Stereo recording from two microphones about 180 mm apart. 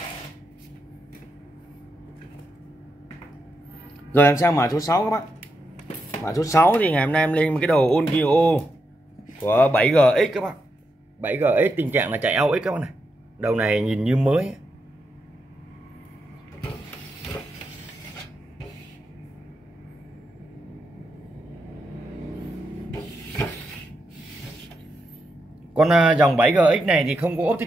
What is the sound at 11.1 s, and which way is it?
Speech, 10° right (ahead or behind).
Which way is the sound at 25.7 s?
5° right (ahead or behind).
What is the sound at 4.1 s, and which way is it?
Speech, 15° left (ahead or behind).